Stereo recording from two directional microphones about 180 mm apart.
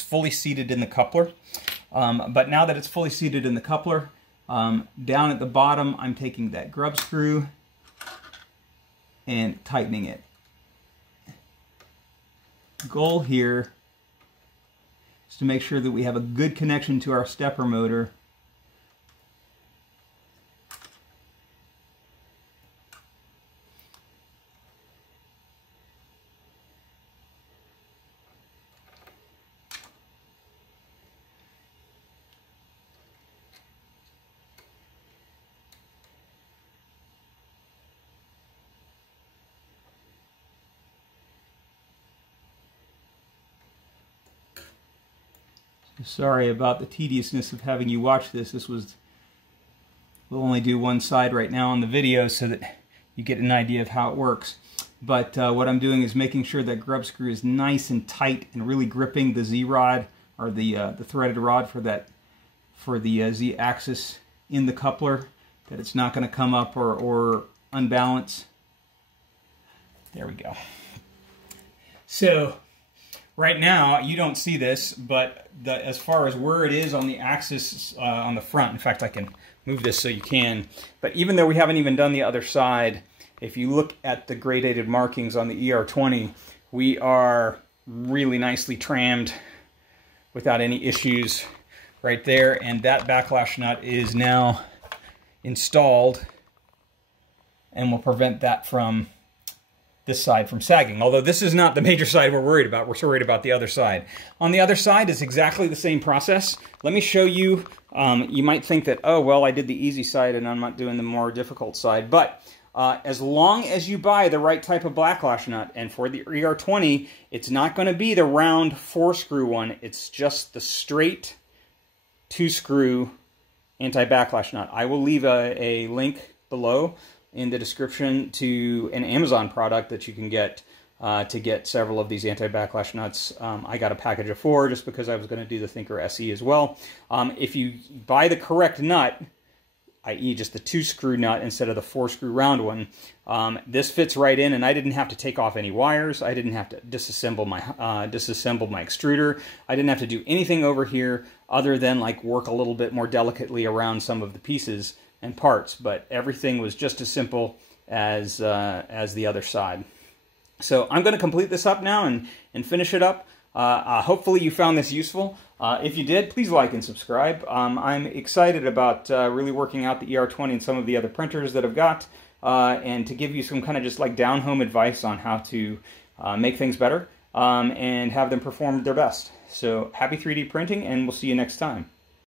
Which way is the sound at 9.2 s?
30° right (ahead or behind).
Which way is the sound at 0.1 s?
60° right (ahead or behind).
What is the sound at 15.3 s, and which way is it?
Speech, 30° right (ahead or behind).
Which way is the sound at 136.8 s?
15° left (ahead or behind).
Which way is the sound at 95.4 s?
55° right (ahead or behind).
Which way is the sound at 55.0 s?
30° right (ahead or behind).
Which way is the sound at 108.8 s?
5° right (ahead or behind).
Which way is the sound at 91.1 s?
65° right (ahead or behind).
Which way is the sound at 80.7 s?
20° right (ahead or behind).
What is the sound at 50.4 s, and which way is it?
Speech, 25° right (ahead or behind).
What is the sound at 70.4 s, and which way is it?
Speech, 35° right (ahead or behind).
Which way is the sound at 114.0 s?
15° left (ahead or behind).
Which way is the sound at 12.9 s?
25° right (ahead or behind).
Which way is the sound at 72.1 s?
55° right (ahead or behind).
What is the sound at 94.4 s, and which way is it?
Speech, 25° right (ahead or behind).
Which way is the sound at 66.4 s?
25° right (ahead or behind).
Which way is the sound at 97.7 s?
40° right (ahead or behind).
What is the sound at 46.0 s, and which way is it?
Speech, 30° right (ahead or behind).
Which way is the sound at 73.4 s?
60° right (ahead or behind).